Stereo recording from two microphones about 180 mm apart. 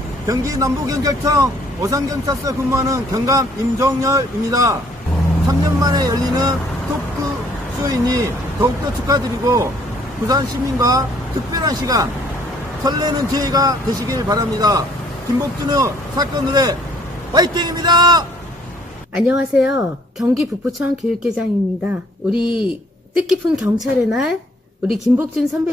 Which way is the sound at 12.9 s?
20° right (ahead or behind).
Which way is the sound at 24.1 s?
5° right (ahead or behind).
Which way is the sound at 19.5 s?
10° right (ahead or behind).